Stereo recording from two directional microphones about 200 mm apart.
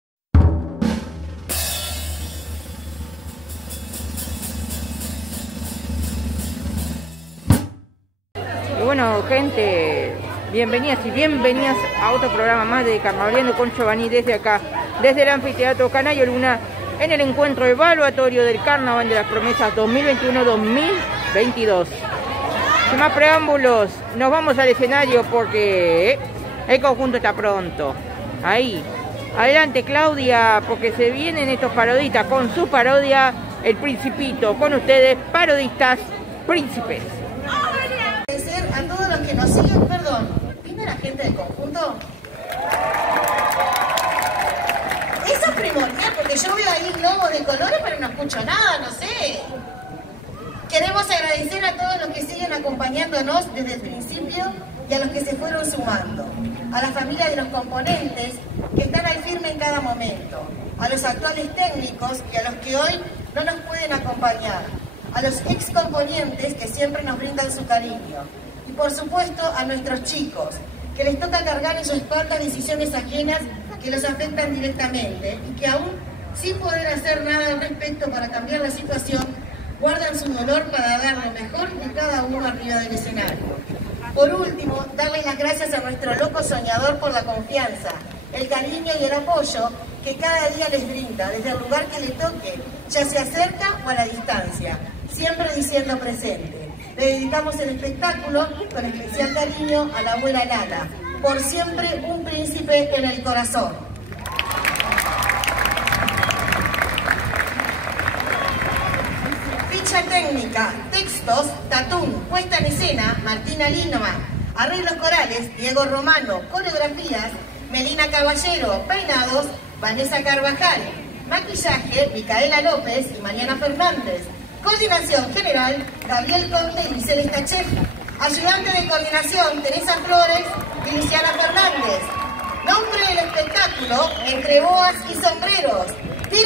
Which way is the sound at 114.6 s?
15° left (ahead or behind).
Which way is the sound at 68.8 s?
15° left (ahead or behind).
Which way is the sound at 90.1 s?
10° left (ahead or behind).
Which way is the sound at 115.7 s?
10° right (ahead or behind).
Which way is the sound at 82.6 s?
45° left (ahead or behind).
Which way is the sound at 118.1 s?
15° left (ahead or behind).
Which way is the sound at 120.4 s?
10° right (ahead or behind).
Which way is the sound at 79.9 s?
45° left (ahead or behind).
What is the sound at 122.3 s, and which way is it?
A man's voice, 10° right (ahead or behind).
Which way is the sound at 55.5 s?
10° left (ahead or behind).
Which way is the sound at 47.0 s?
10° left (ahead or behind).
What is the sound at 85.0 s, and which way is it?
A man's voice, 20° left (ahead or behind).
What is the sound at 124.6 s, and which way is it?
A woman's voice, 10° left (ahead or behind).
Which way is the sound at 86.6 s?
10° left (ahead or behind).